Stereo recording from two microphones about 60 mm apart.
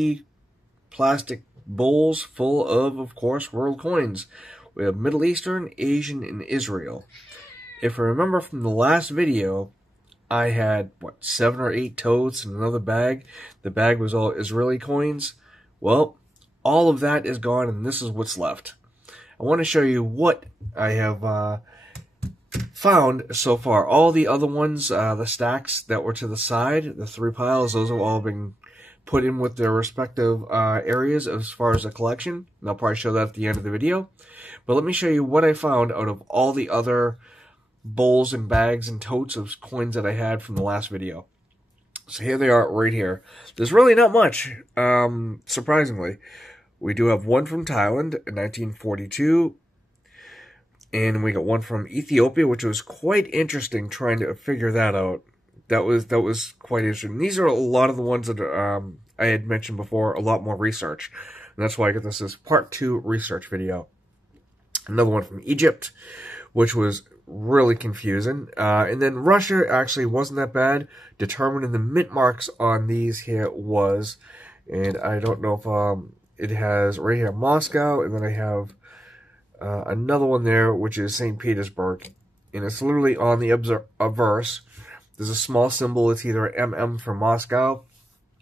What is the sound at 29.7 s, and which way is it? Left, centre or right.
Speech, right.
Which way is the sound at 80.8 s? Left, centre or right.
Right.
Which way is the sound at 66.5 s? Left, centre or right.
Right.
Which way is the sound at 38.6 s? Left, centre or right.
Right.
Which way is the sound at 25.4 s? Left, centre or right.
Right.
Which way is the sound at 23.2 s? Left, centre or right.
Right.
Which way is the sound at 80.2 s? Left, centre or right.
Right.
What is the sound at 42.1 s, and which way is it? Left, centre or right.
Speech, centre.